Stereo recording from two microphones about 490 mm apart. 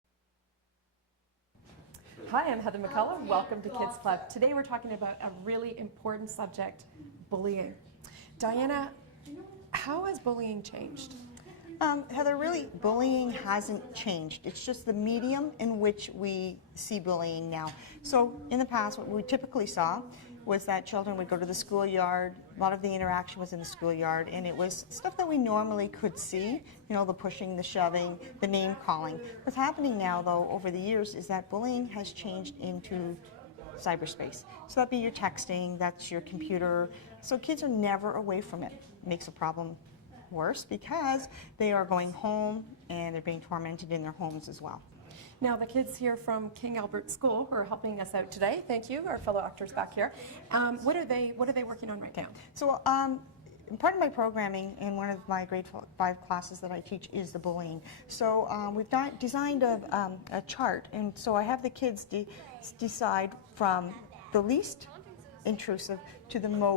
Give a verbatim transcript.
Hi, I'm Heather McCullough. Welcome to Kids Club. Today we're talking about a really important subject, bullying. Diana, how has bullying changed? Um, Heather, really, bullying hasn't changed. It's just the medium in which we see bullying now. So in the past, what we typically saw was that children would go to the schoolyard. A lot of the interaction was in the schoolyard, and it was stuff that we normally could see, you know, the pushing, the shoving, the name calling. What's happening now, though, over the years is that bullying has changed into cyberspace. So that'd be your texting, that's your computer. So kids are never away from it. It makes a problem worse because they are going home and they're being tormented in their homes as well. Now, the kids here from King Albert School who are helping us out today, thank you, our fellow actors back here. Um, what are they What are they working on right now? So, um, part of my programming in one of my grade five classes that I teach is the bullying. So, um, we've designed a, um, a chart, and so I have the kids de decide from the least intrusive to the most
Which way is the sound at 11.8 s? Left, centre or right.
Left.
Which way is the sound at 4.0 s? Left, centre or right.
Right.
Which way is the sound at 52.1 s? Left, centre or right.
Left.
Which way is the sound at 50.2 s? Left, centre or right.
Right.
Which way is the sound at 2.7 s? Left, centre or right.
Right.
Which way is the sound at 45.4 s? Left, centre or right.
Right.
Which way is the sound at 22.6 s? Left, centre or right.
Left.